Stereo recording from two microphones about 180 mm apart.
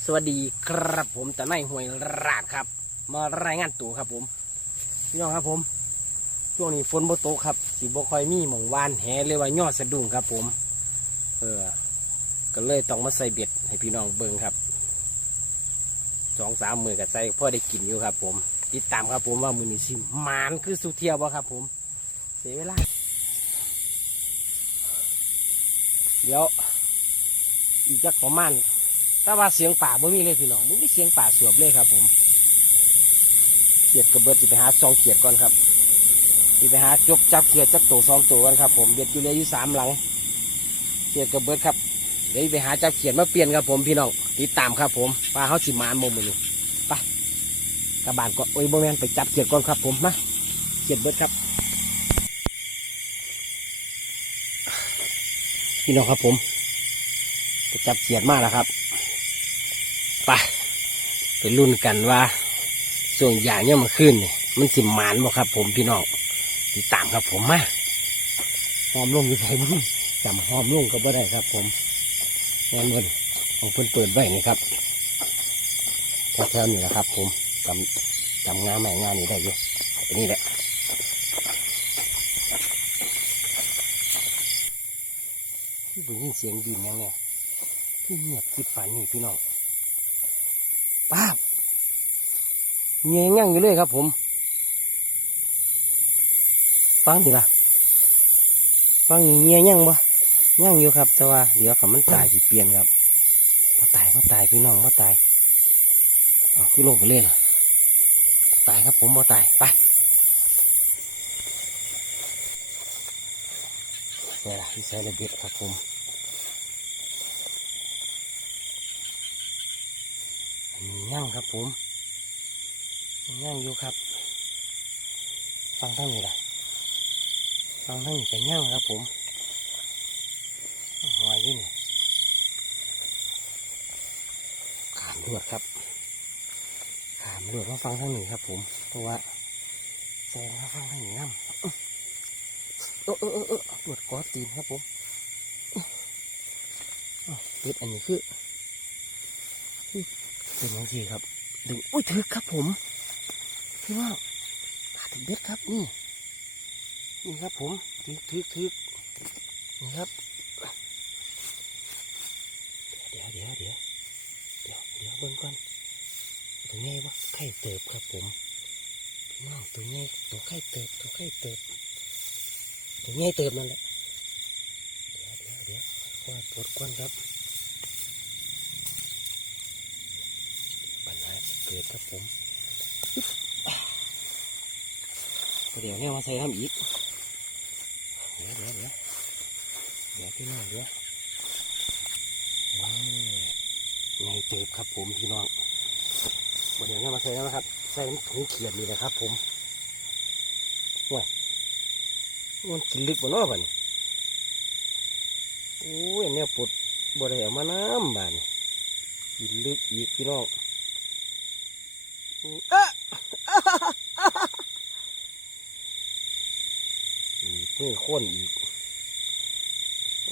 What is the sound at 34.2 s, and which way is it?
Speech, centre (ahead or behind).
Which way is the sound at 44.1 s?
5° left (ahead or behind).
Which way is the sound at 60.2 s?
Centre (ahead or behind).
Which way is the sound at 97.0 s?
Centre (ahead or behind).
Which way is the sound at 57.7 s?
30° right (ahead or behind).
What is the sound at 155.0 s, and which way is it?
Speech, 20° left (ahead or behind).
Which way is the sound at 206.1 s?
10° left (ahead or behind).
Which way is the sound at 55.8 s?
50° right (ahead or behind).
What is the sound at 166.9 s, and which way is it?
Speech, 40° left (ahead or behind).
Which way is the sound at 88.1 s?
15° right (ahead or behind).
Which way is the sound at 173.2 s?
30° left (ahead or behind).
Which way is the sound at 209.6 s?
10° left (ahead or behind).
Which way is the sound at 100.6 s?
15° right (ahead or behind).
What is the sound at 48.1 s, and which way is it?
Speech, 5° left (ahead or behind).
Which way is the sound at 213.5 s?
15° left (ahead or behind).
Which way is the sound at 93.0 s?
10° right (ahead or behind).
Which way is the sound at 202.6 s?
15° left (ahead or behind).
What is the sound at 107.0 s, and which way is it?
Speech, 40° right (ahead or behind).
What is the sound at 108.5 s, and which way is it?
Speech, 25° right (ahead or behind).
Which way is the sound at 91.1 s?
20° right (ahead or behind).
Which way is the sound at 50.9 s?
45° left (ahead or behind).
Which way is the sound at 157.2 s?
15° left (ahead or behind).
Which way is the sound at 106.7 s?
30° right (ahead or behind).